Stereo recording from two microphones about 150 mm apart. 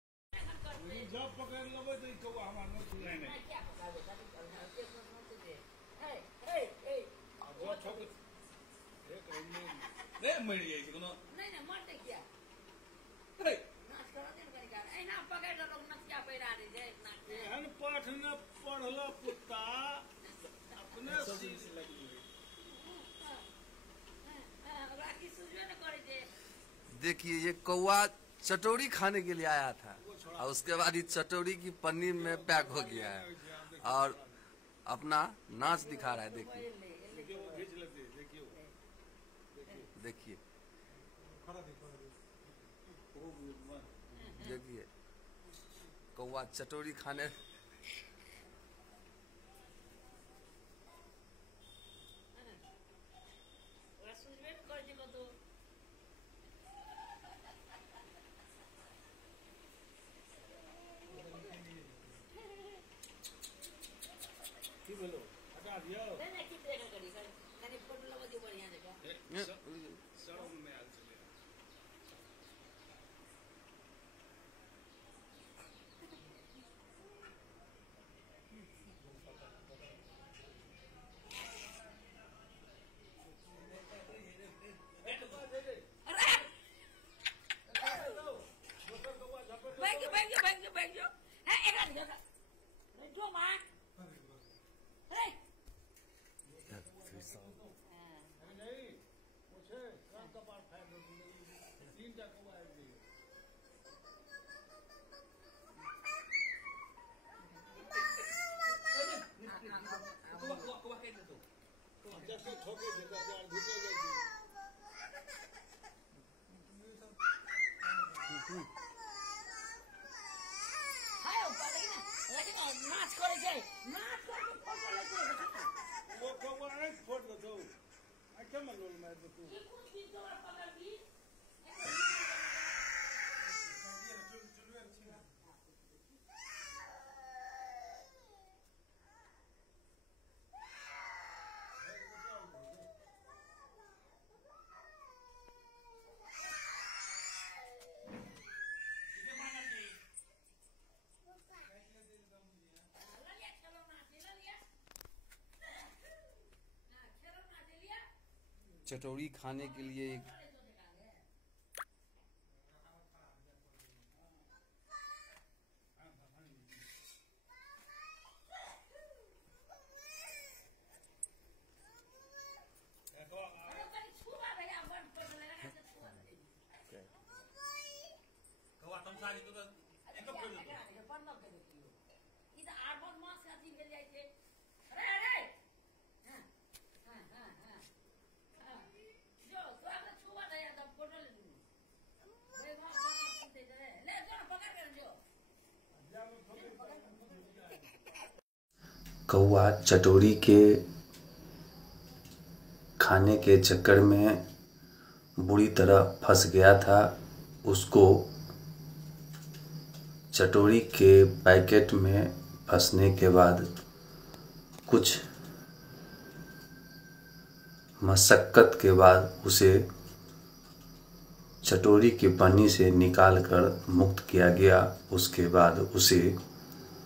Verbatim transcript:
जब पकड़ लेबै तो कौआ हमार नहीं नहीं क्या पकावे खाली के मत दे हे हे हे वो छोक एक रे मर गई कोनो नहीं नहीं मरते क्या हे नाच करा दे करी का ए ना पकड़ लो नाच क्या पैरा रे जे नाच एहन पाठ न पढ़ला पुत्ता अपने सजी से लगी हां बाकी सुझो न करे जे देखिए ये कौआ चटोरी खाने के लिए आया था और उसके बाद ये चटोरी की पन्नी में पैक हो गया है और अपना नाच दिखा रहा है। देखिए देखिए देखिए कौआ चटोरी खाने की बोलो हटा दियो नहीं नहीं किस देखा करी खाली फोटो लगा दियो बढ़िया जगह शर्म में आल चले बैग बैग बैग बैग जो है एक आ गया जो मां Hey! नहीं मुझे काम का पार फैल तीन तक हुआ है जी कुआ कुआ कुआ कैसे तो जैसे छोटे जगह प्यार धुके गई हाय ऊपर लेकिन लेकिन नाच करे छे नाच करके फोटो लेके वो कौवा ने फोटो दो अच्छा मनोल मैं तो तू ये कुछ चीज तो पकड़ दी चल चल अच्छी है चटोरी खाने के लिए एक कौआ चटोरी के खाने के चक्कर में बुरी तरह फंस गया था। उसको चटोरी के पैकेट में फंसने के बाद कुछ मशक्क़त के बाद उसे चटोरी की पन्नी से निकालकर मुक्त किया गया। उसके बाद उसे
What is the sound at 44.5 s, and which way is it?
A man's voice, centre (ahead or behind).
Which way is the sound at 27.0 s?
Centre (ahead or behind).